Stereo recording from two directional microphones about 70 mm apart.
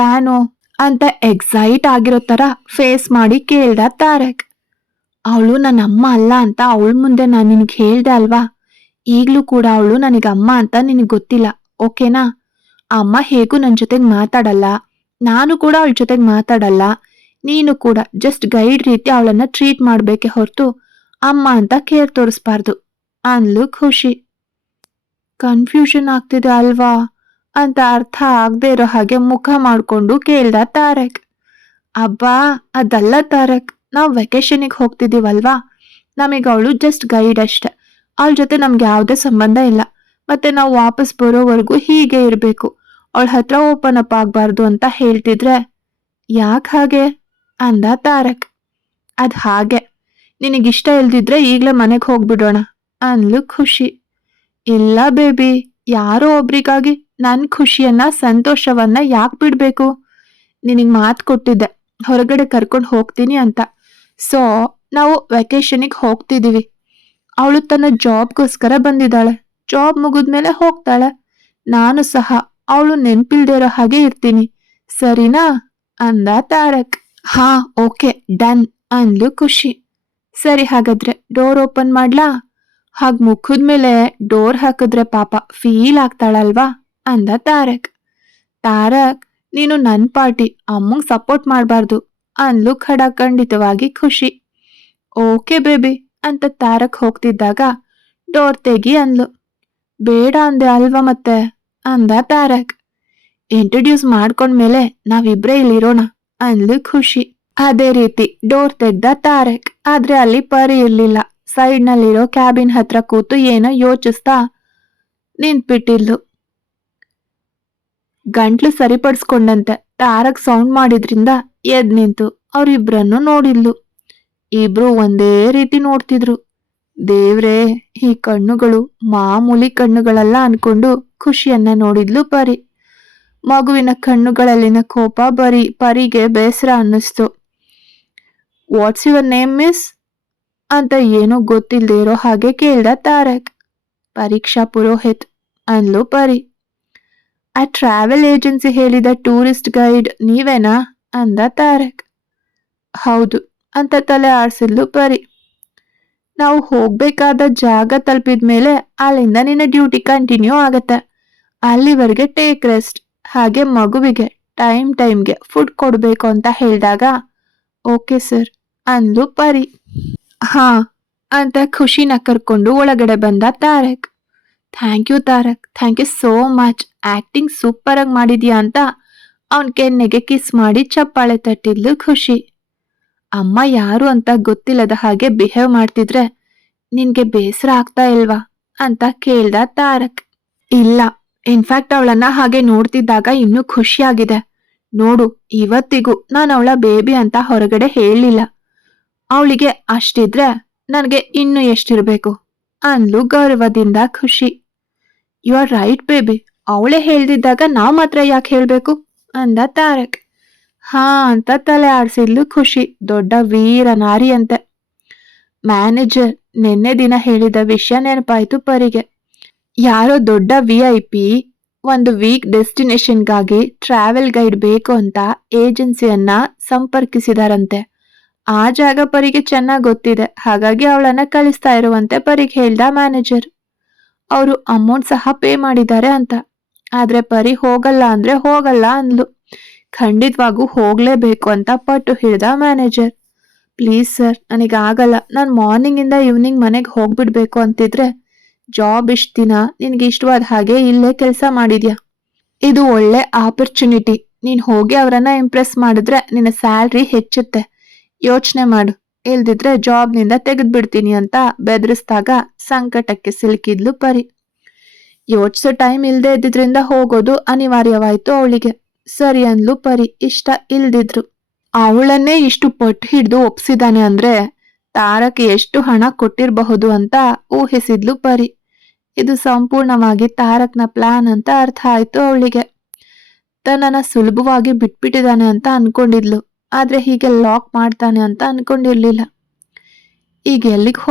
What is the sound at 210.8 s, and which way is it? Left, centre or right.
Speech, left.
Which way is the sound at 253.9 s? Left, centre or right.
Left.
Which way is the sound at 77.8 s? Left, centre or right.
Left.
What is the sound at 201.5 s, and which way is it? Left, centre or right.
A woman's voice, left.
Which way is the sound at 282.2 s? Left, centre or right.
Left.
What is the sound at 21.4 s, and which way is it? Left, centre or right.
Speech, left.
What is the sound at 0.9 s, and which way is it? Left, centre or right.
A woman's voice, left.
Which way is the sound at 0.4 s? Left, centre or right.
Left.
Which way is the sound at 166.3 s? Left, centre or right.
Left.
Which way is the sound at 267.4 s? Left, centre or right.
Left.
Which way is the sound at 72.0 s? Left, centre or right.
Left.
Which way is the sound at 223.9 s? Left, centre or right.
Left.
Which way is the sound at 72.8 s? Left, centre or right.
Left.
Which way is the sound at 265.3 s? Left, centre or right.
Left.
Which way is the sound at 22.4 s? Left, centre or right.
Left.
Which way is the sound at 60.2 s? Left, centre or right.
Centre.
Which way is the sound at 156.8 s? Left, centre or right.
Left.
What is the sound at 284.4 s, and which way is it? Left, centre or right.
A woman's voice, left.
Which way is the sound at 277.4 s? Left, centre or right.
Left.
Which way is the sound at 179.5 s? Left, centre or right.
Centre.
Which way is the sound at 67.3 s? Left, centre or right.
Left.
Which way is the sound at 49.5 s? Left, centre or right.
Left.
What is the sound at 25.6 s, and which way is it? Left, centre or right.
A woman's voice, left.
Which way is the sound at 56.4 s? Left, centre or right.
Left.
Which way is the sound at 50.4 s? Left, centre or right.
Left.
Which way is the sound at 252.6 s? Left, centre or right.
Left.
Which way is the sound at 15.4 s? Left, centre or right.
Centre.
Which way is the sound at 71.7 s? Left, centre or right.
Left.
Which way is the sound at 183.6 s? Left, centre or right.
Left.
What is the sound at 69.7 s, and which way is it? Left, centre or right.
Speech, left.